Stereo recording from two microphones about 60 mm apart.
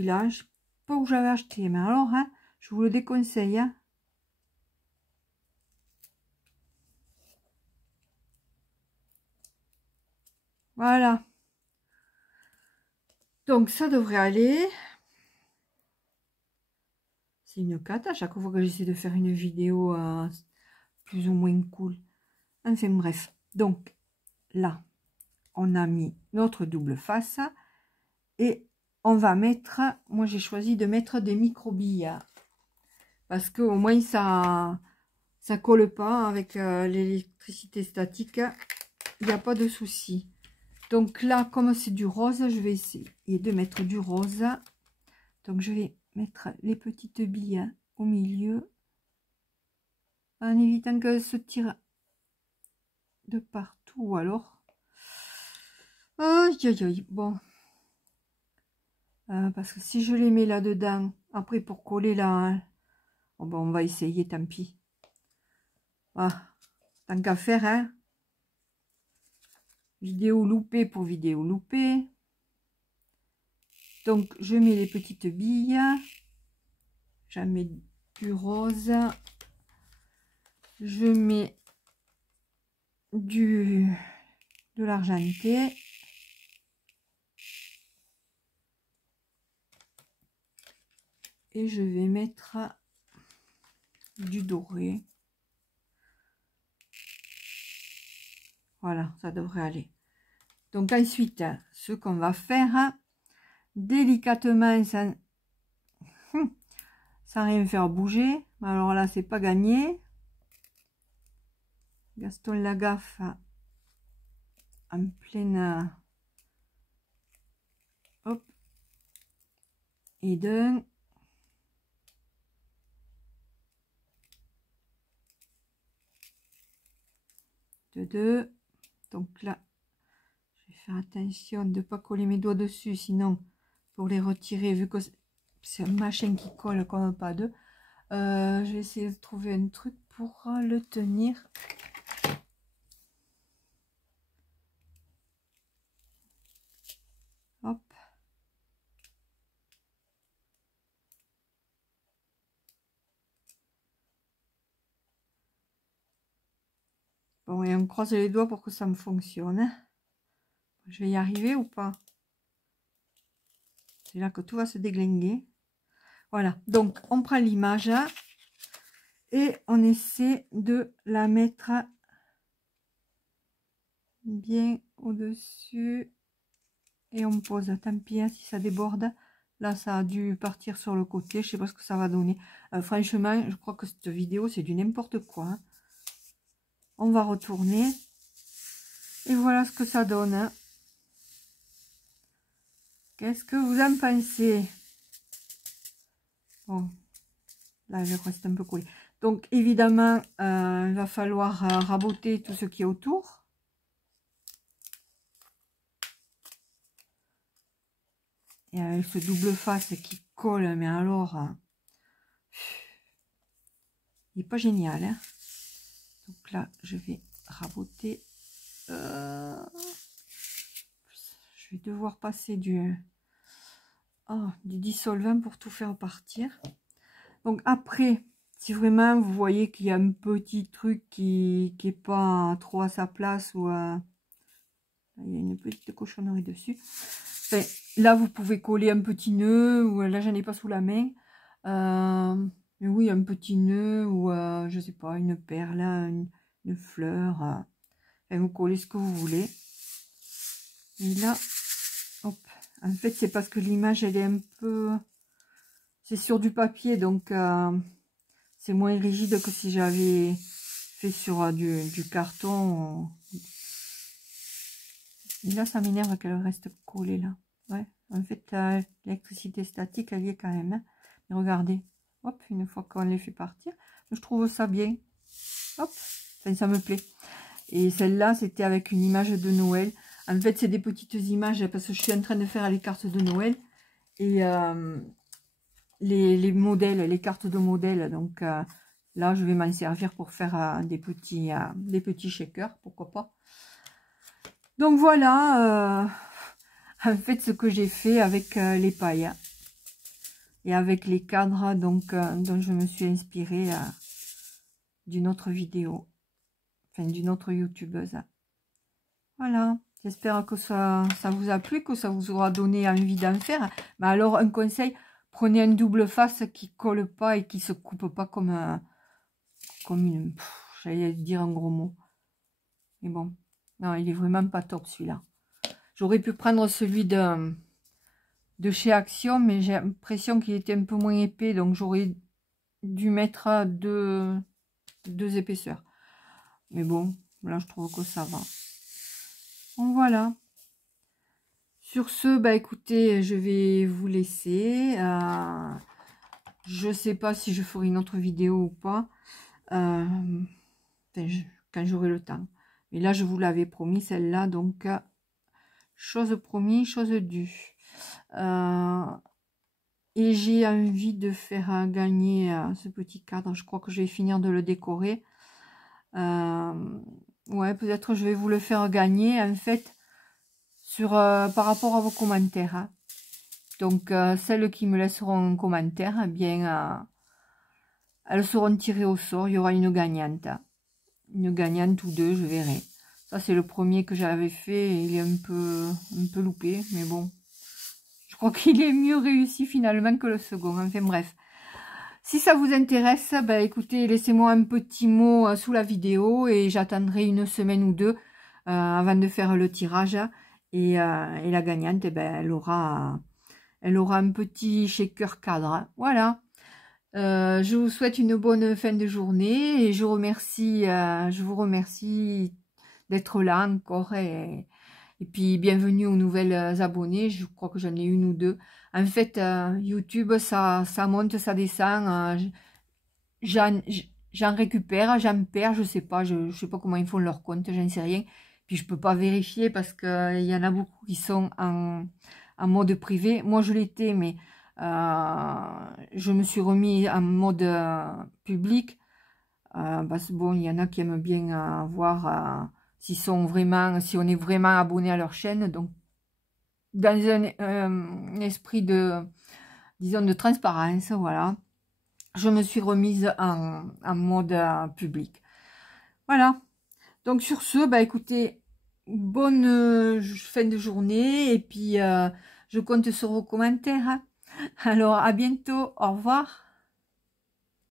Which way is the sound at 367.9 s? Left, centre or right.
Right.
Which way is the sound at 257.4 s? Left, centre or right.
Right.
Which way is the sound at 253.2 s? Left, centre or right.
Right.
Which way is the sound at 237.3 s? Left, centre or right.
Centre.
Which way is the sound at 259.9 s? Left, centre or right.
Centre.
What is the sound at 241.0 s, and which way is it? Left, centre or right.
Speech, centre.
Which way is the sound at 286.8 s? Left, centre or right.
Right.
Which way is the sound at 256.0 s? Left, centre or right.
Right.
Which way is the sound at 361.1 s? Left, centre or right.
Right.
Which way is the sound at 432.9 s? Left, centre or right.
Centre.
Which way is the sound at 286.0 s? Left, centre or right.
Left.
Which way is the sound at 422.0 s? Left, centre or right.
Centre.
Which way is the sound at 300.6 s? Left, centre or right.
Right.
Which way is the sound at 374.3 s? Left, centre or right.
Right.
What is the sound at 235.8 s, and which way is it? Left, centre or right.
Speech, right.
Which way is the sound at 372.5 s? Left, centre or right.
Right.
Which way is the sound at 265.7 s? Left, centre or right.
Right.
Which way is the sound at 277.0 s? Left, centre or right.
Right.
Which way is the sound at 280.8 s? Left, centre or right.
Centre.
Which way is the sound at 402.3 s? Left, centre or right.
Right.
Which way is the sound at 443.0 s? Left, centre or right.
Right.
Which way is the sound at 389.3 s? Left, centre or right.
Right.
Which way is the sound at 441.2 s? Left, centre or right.
Right.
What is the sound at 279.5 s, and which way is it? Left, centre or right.
Speech, right.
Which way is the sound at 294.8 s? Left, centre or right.
Right.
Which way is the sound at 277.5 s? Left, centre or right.
Right.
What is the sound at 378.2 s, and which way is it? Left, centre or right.
Speech, right.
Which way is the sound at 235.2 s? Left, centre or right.
Right.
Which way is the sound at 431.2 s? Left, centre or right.
Centre.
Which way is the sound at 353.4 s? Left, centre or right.
Right.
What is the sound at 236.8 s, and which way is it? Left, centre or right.
Speech, centre.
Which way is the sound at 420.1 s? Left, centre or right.
Centre.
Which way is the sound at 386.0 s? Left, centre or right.
Right.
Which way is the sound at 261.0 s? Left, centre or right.
Right.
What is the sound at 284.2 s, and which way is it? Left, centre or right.
Speech, left.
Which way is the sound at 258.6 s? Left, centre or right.
Right.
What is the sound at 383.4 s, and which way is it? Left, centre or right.
Speech, right.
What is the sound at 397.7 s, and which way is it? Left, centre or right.
Speech, right.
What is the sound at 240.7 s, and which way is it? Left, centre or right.
Speech, right.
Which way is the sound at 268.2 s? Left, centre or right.
Right.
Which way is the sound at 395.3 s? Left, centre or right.
Centre.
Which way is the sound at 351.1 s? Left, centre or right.
Centre.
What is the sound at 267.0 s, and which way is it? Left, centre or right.
Speech, right.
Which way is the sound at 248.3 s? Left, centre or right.
Right.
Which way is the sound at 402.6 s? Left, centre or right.
Right.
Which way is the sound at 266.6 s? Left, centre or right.
Centre.